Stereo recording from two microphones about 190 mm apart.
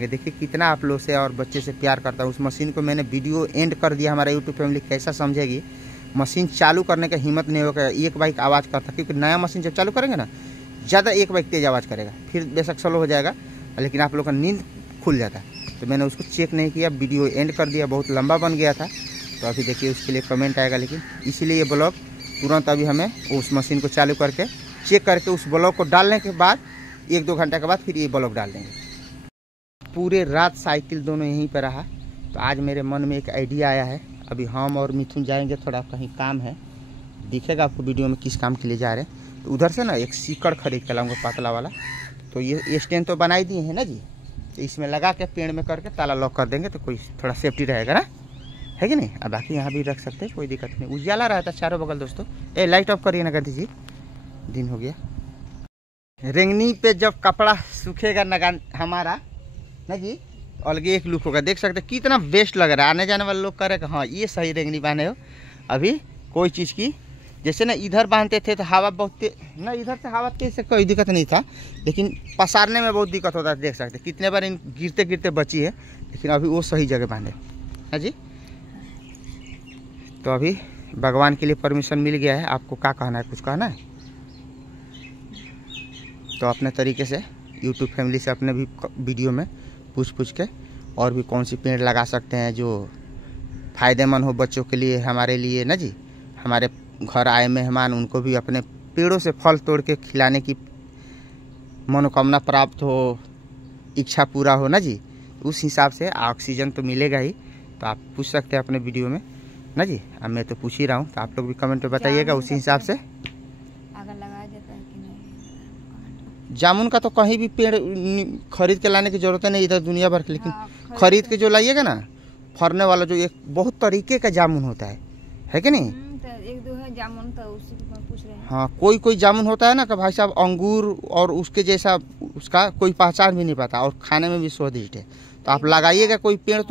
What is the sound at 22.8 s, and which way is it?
Speech, 15° right (ahead or behind).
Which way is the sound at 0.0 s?
10° right (ahead or behind).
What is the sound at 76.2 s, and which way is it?
Speech, 25° right (ahead or behind).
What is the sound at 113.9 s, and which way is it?
Vehicle, 5° right (ahead or behind).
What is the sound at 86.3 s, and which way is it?
Speech, 20° right (ahead or behind).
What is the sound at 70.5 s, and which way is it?
Speech, 60° right (ahead or behind).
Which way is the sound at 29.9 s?
Centre (ahead or behind).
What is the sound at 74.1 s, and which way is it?
Speech, centre (ahead or behind).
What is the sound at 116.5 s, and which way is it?
Speech, 25° right (ahead or behind).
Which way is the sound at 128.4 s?
20° right (ahead or behind).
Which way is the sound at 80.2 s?
10° right (ahead or behind).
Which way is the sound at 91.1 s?
25° right (ahead or behind).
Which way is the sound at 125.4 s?
15° right (ahead or behind).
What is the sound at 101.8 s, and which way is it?
A man's voice, 25° right (ahead or behind).